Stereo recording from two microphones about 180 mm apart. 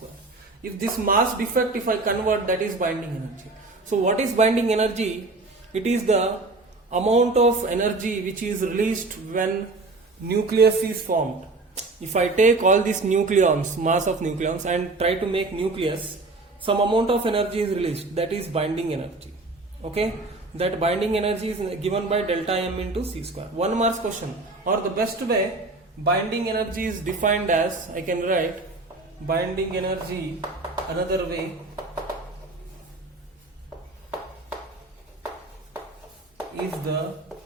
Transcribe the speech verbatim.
If this mass defect, if I convert, that is binding energy. So what is binding energy? It is the amount of energy which is released when nucleus is formed. If I take all these nucleons, mass of nucleons, and try to make nucleus, some amount of energy is released. That is binding energy. Okay? That binding energy is given by delta M into C square. One marks question. Or the best way, binding energy is defined as, I can write binding energy another way is the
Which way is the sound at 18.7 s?
35° right (ahead or behind).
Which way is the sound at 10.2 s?
60° right (ahead or behind).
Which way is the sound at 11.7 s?
40° right (ahead or behind).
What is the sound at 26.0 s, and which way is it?
Speech, 55° right (ahead or behind).